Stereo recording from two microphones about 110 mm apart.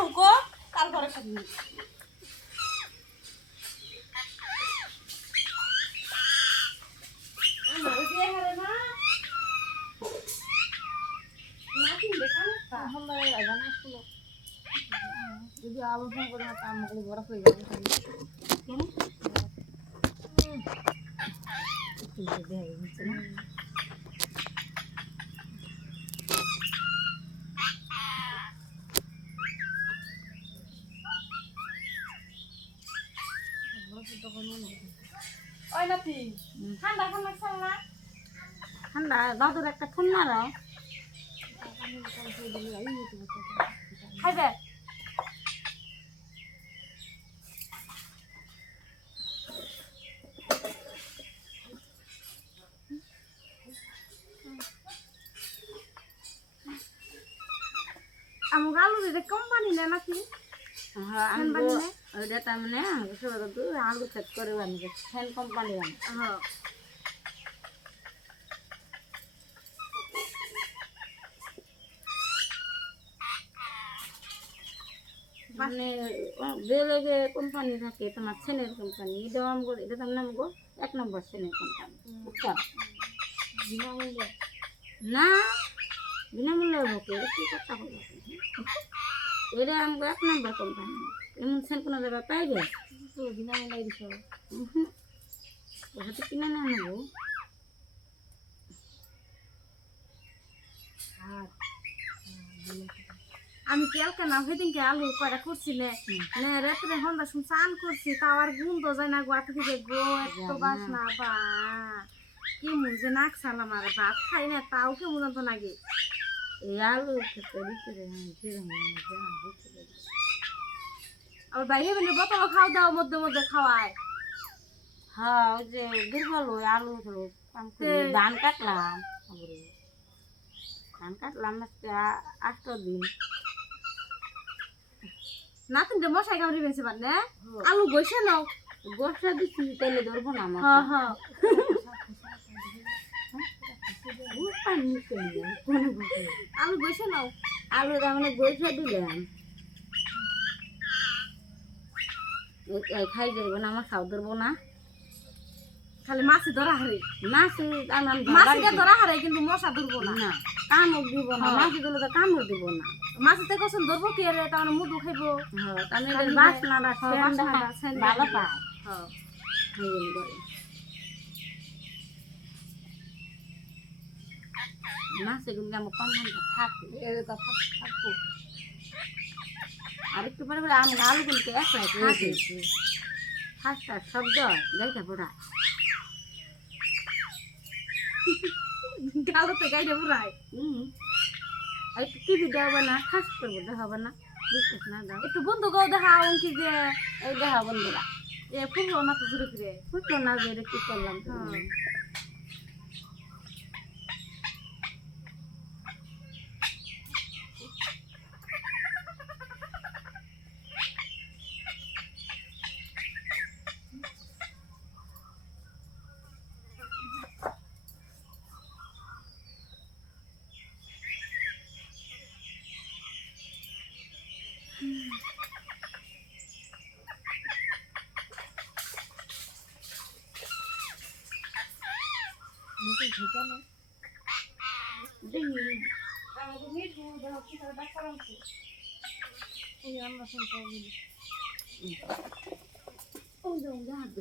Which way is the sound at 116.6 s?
30° right (ahead or behind).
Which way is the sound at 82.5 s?
20° right (ahead or behind).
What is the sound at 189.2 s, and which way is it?
Speech, 25° right (ahead or behind).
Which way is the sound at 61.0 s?
25° right (ahead or behind).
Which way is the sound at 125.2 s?
30° right (ahead or behind).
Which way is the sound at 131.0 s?
30° right (ahead or behind).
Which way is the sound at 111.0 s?
20° right (ahead or behind).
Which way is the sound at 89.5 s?
30° right (ahead or behind).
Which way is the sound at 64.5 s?
20° right (ahead or behind).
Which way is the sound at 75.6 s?
30° right (ahead or behind).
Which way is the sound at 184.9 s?
30° right (ahead or behind).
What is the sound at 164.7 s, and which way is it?
Speech, 15° right (ahead or behind).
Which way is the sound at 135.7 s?
30° right (ahead or behind).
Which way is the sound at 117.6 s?
15° right (ahead or behind).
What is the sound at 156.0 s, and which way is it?
A woman's voice, 25° right (ahead or behind).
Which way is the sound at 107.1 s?
25° right (ahead or behind).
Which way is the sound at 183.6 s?
30° right (ahead or behind).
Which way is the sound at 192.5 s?
25° right (ahead or behind).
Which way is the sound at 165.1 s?
25° right (ahead or behind).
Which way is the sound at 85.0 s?
30° right (ahead or behind).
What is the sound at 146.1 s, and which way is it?
Speech, 25° right (ahead or behind).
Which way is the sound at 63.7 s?
35° right (ahead or behind).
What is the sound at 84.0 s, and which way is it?
Fowl, 10° right (ahead or behind).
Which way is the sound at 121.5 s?
30° right (ahead or behind).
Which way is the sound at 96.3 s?
30° right (ahead or behind).